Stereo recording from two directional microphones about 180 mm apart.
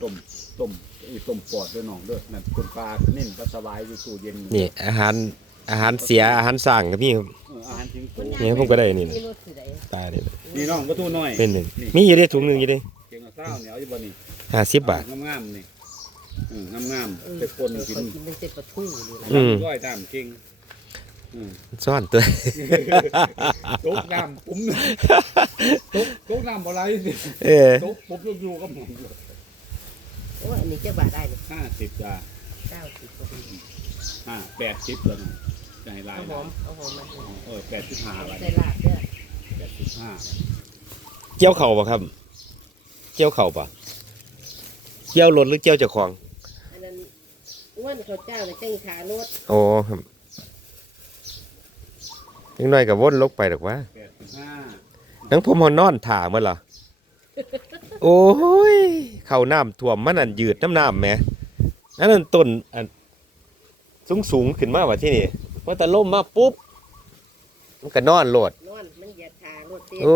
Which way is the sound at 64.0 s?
50° right (ahead or behind).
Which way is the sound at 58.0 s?
35° right (ahead or behind).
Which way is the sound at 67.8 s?
20° right (ahead or behind).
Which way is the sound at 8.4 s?
40° right (ahead or behind).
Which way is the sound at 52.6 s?
20° right (ahead or behind).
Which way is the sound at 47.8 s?
30° right (ahead or behind).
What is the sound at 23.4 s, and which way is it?
Speech, 30° right (ahead or behind).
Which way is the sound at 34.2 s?
20° right (ahead or behind).